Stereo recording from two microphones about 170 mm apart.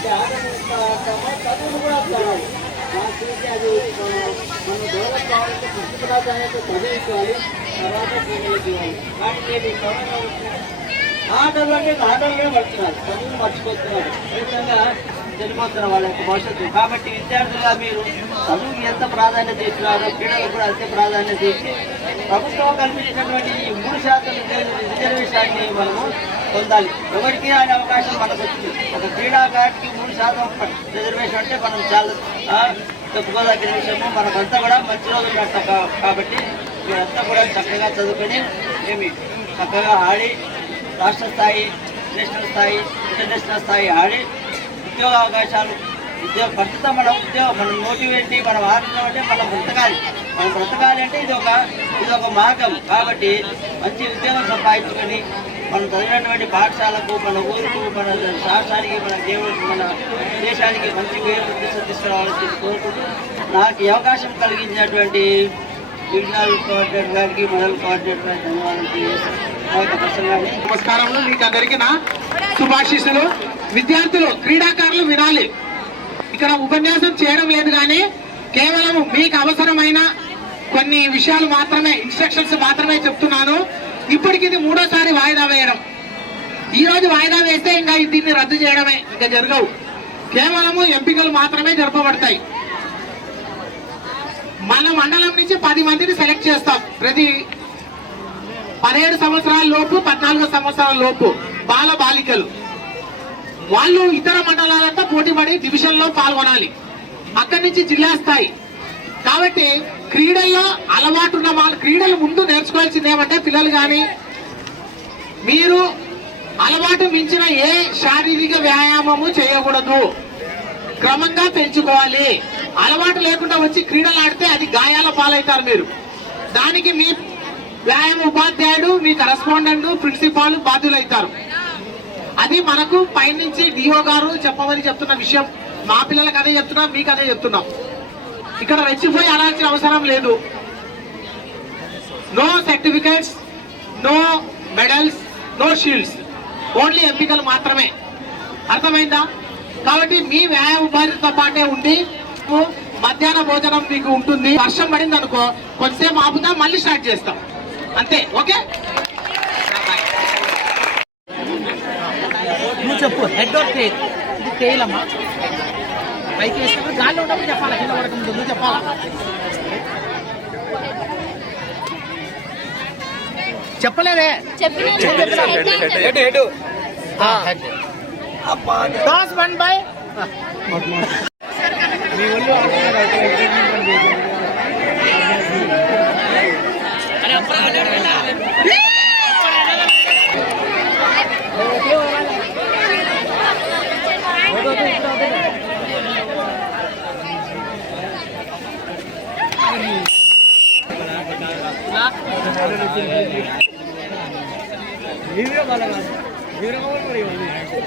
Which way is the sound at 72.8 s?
60° right (ahead or behind).